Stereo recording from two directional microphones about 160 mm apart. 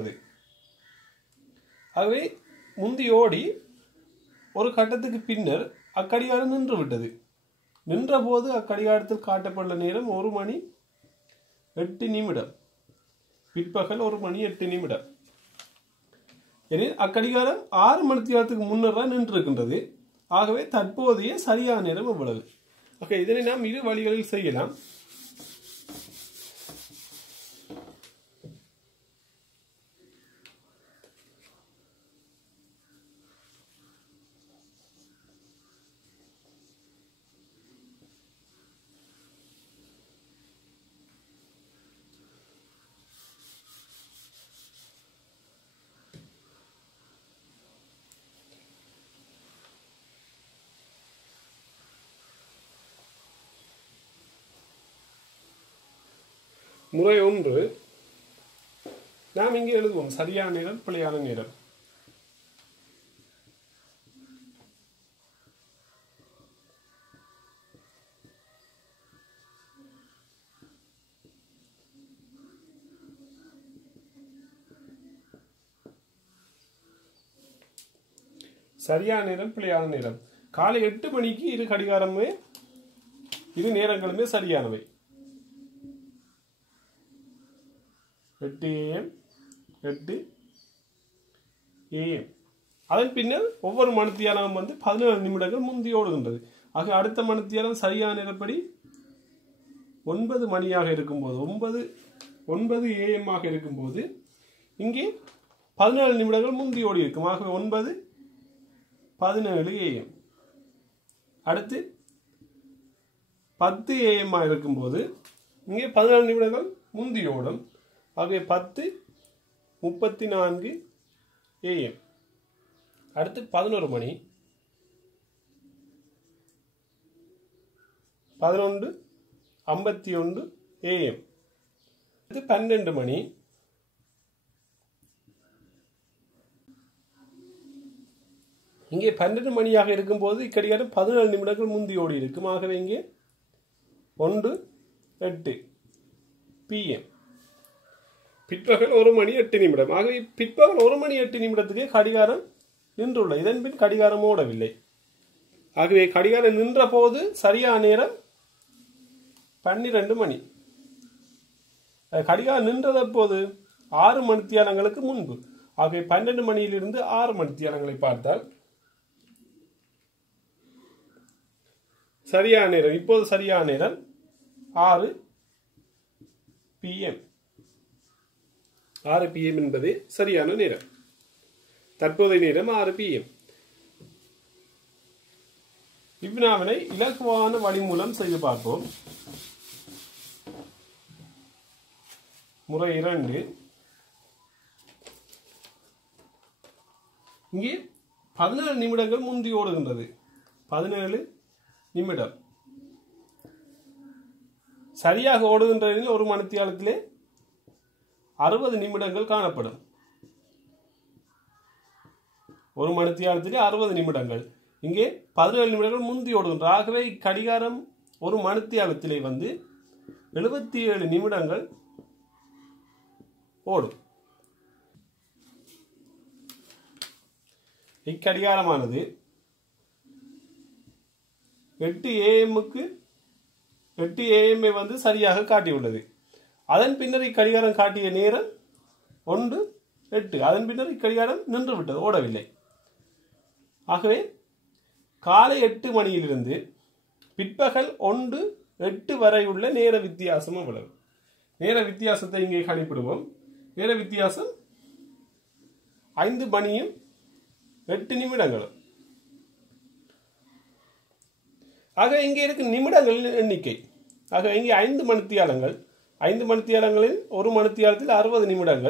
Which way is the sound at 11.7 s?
30° right (ahead or behind).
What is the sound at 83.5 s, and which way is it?
Speech, 40° right (ahead or behind).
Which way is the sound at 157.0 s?
40° right (ahead or behind).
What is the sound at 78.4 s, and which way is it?
Speech, 50° right (ahead or behind).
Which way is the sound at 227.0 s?
60° right (ahead or behind).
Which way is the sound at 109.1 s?
25° right (ahead or behind).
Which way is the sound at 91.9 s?
20° right (ahead or behind).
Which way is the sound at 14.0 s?
45° right (ahead or behind).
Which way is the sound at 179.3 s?
60° right (ahead or behind).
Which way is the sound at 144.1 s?
30° right (ahead or behind).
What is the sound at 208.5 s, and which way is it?
Speech, 25° right (ahead or behind).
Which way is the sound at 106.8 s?
25° right (ahead or behind).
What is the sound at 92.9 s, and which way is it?
Speech, 45° right (ahead or behind).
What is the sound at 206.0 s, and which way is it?
Speech, 20° right (ahead or behind).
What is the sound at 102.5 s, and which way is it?
A man's voice, 50° right (ahead or behind).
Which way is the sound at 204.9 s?
40° right (ahead or behind).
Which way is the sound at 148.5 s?
65° right (ahead or behind).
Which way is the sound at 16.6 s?
35° right (ahead or behind).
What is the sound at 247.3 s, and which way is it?
Speech, 35° right (ahead or behind).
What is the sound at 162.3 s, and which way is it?
A man's voice, 40° right (ahead or behind).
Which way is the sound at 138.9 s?
35° right (ahead or behind).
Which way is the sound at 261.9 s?
45° right (ahead or behind).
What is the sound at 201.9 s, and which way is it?
Speech, 30° right (ahead or behind).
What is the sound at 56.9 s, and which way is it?
Speech, 75° right (ahead or behind).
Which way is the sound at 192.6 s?
35° right (ahead or behind).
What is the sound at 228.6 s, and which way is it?
A man's voice, 35° right (ahead or behind).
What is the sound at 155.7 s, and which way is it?
A man's voice, 55° right (ahead or behind).